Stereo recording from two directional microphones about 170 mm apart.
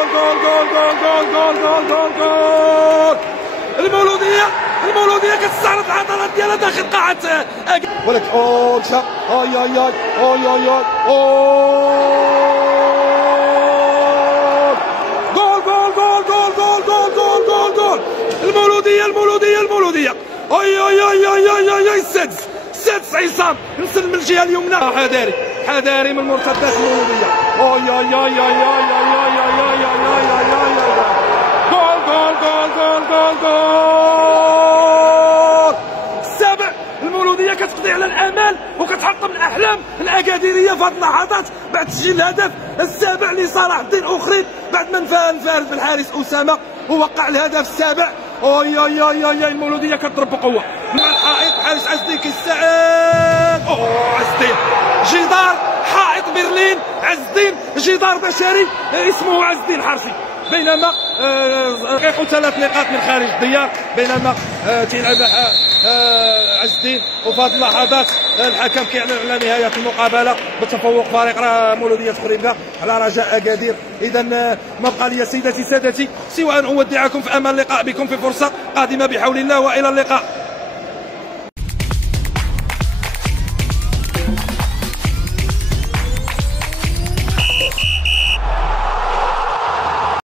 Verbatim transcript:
جول جول جول جول جول جول جول جول المولودية المولودية كتستعرض العضلات ديالها داخل قاعة ولكن اوه مشى اي اي اي اي اي اي جول جول جول جول جول جول جول جول جول المولودية المولودية المولودية اي اي اي اي اي اي اي السادس السادس عصام نسلم من الجهة اليمنى حذاري حذاري من مرتدات المولودية اي اي اي اي اي اي اي اي جول جول جول جول جول جول السابع المولودية كتقضي على الامال وكتحطم الاحلام الاكاديريه في هذه اللحظات بعد تسجيل الهدف السابع لصلاح الدين اخرين بعد ما انفرد بالحارس اسامه ووقع الهدف السابع. اي اي اي اي المولودية كتضرب بقوه مع الحائط حارس عزدي كيستعد اوه عزدين جدار حائط برلين عزدين جدار بشري اسمه عزدين حرفي بينما دقيقة ثلاث نقاط من خارج الديار بينما تيلعبها عزدين وفي هذه اللحظات الحكم كيعلن على نهاية المقابلة بتفوق فريق مولودية خريبكا على رجاء أكادير. إذا ما بقى لي سيدتي سادتي سوى أن أودعكم في أمل اللقاء بكم في فرصة قادمة بحول الله وإلى اللقاء.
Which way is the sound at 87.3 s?
Centre (ahead or behind).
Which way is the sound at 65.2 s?
Centre (ahead or behind).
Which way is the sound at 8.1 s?
20° left (ahead or behind).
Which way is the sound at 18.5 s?
Centre (ahead or behind).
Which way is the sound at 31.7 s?
10° left (ahead or behind).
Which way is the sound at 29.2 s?
10° left (ahead or behind).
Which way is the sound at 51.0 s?
Centre (ahead or behind).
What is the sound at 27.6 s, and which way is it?
A man's voice, 15° left (ahead or behind).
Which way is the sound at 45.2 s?
15° left (ahead or behind).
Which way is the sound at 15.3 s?
15° left (ahead or behind).